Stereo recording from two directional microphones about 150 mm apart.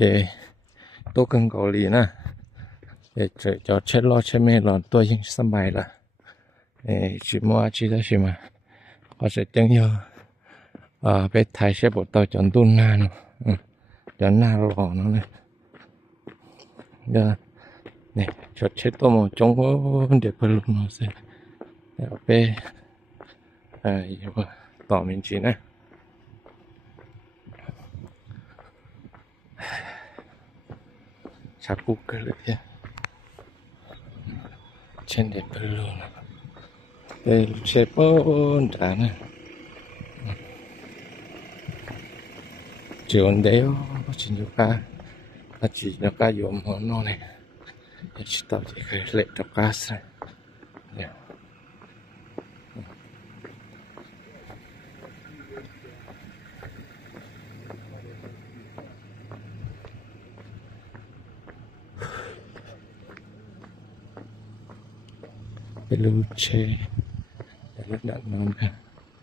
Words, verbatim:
để tôi cần cầu lì nè để cho cho chết lo chết mẹ lo tôi những sắm bài là để chỉ mua chỉ đó chỉ mà họ sẽ chẳng nhớ à bé thái sẽ bộ tàu chọn tuôn na nó chọn na lò nó này giờ này cho chết tôi một trong có vấn đề phải luôn nó sẽ bé à giờ tỏ mình chỉ nè chặt cục cái lưỡi trên đẹp luôn đây sẽ bốn trả nè trường đéo chỉ được ca là chỉ được ca dùng món nó này chỉ tao chỉ cái lệ tập ca này peluche, ada nak nombor.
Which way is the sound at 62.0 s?
35° left (ahead or behind).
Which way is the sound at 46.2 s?
20° left (ahead or behind).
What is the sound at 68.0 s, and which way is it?
A man's voice, 30° left (ahead or behind).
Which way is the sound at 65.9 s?
25° left (ahead or behind).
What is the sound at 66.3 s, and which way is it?
Speech, 35° left (ahead or behind).